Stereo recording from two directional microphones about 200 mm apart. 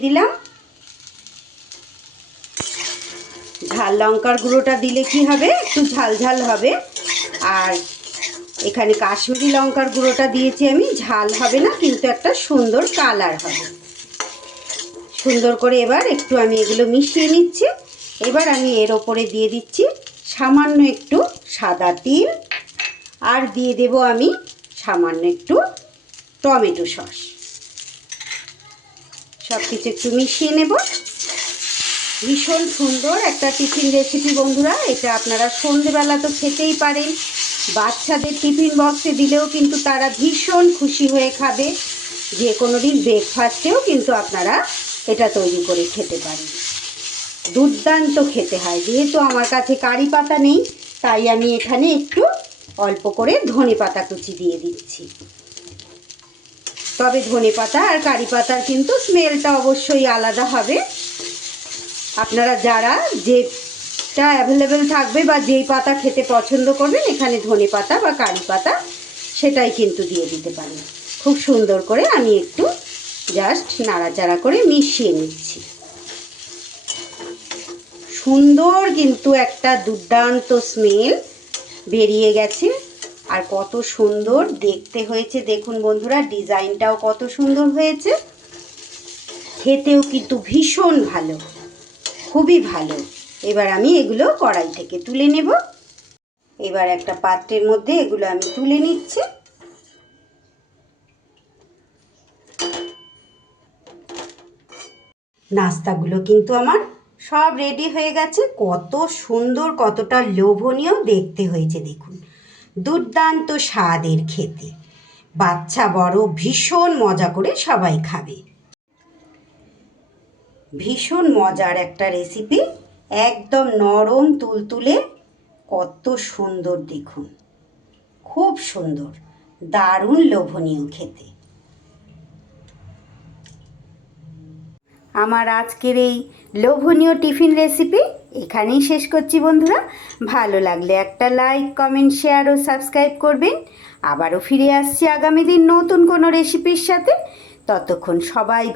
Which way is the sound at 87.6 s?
10° right (ahead or behind).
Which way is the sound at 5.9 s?
10° right (ahead or behind).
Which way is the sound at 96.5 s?
15° right (ahead or behind).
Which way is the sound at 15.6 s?
10° right (ahead or behind).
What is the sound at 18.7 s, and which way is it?
Speech, 20° right (ahead or behind).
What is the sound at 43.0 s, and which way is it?
Speech, 10° right (ahead or behind).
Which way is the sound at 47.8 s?
10° right (ahead or behind).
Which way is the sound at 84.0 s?
15° right (ahead or behind).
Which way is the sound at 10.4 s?
10° right (ahead or behind).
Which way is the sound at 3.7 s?
5° right (ahead or behind).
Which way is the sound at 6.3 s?
5° right (ahead or behind).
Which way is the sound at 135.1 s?
15° left (ahead or behind).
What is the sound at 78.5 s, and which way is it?
Speech, 10° right (ahead or behind).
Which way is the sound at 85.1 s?
10° right (ahead or behind).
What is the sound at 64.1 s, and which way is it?
Speech, 10° right (ahead or behind).